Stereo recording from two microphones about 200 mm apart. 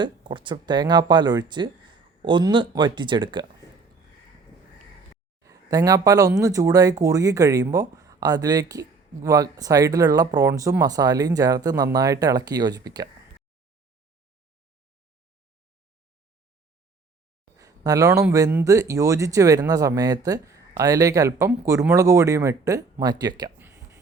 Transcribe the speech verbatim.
കുറച്ച് തേങ്ങാപ്പാൽ ഒഴിച്ച് ഒന്ന് വറ്റിച്ചെടുക്കുക. തേങ്ങാപ്പാൽ ഒന്ന് ചൂടായി കുറുകി കഴിയുമ്പോൾ അതിലേക്ക് സൈഡിലുള്ള പ്രോൺസും മസാലയും ചേർത്ത് നന്നായിട്ട് ഇളക്കി യോജിപ്പിക്കാം. നല്ലോണം വെന്ത് യോജിച്ച് വരുന്ന സമയത്ത് അതിലേക്ക് അല്പം കുരുമുളക് പൊടിയും ഇട്ട് മാറ്റി വയ്ക്കാം.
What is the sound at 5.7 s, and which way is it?
Speech, 20° right (ahead or behind).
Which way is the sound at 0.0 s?
25° right (ahead or behind).